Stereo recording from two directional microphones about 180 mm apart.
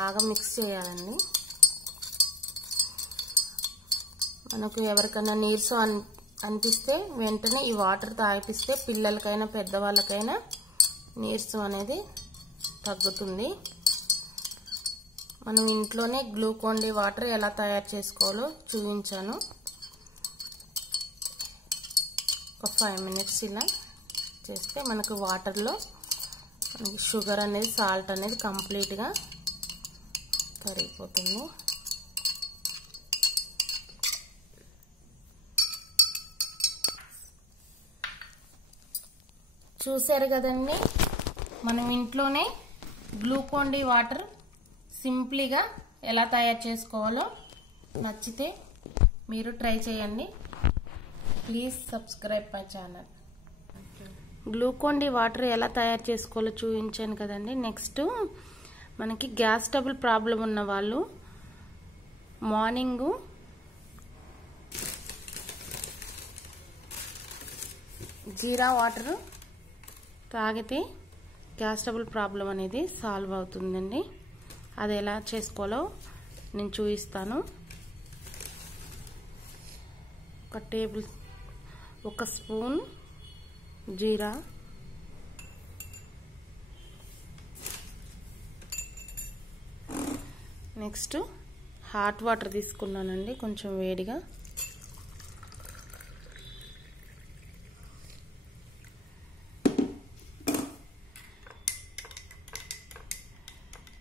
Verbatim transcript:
బాగా మిక్స్ చేయాలండి. మనకు ఎవరికైనా నీరసం అని అనిపిస్తే వెంటనే ఈ వాటర్ తాగిపిస్తే పిల్లలకైనా పెద్దవాళ్ళకైనా నీరసం అనేది తగ్గుతుంది. మనం ఇంట్లోనే గ్లూకోన్ డి వాటర్ ఎలా తయారు చేసుకోవాలో చూపించాను. ఒక ఫైవ్ మినిట్స్ ఇలా చేస్తే మనకు వాటర్లో మనకి షుగర్ అనేది సాల్ట్ అనేది కంప్లీట్గా కరిగిపోతుంది. చూసారు కదండి, మనం ఇంట్లోనే గ్లూకోన్ డి వాటర్ సింప్లీగా ఎలా తయారు చేసుకోవాలో. నచ్చితే మీరు ట్రై చేయండి. Please subscribe my channel. Glucon D water ఎలా తయారు చేసుకోవాలో చూపించాను కదండి. నెక్స్ట్ మనకి గ్యాస్ ట్రబుల్ ప్రాబ్లం ఉన్న వాళ్ళు మార్నింగు జీరా వాటర్ తాగితే గ్యాస్ ట్రబుల్ ప్రాబ్లం అనేది సాల్వ్ అవుతుందండి. అది ఎలా చేసుకోవాలో నేను చూపిస్తాను. ఒక టేబుల్ ఒక స్పూన్ జీరా, నెక్స్ట్ హాట్ వాటర్ తీసుకున్నానండి కొంచెం వేడిగా.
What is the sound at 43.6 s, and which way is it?
A woman's voice, 25° right (ahead or behind).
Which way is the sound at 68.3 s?
15° left (ahead or behind).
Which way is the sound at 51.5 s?
20° right (ahead or behind).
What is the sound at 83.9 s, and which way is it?
Speech, 10° left (ahead or behind).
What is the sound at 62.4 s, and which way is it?
A woman's voice, 5° left (ahead or behind).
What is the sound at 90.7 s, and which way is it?
A woman's voice, 5° left (ahead or behind).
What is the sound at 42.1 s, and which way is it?
A woman's voice, 20° right (ahead or behind).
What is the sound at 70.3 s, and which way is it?
A woman's voice, 5° left (ahead or behind).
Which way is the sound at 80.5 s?
10° left (ahead or behind).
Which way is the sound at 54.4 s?
10° left (ahead or behind).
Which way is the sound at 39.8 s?
30° right (ahead or behind).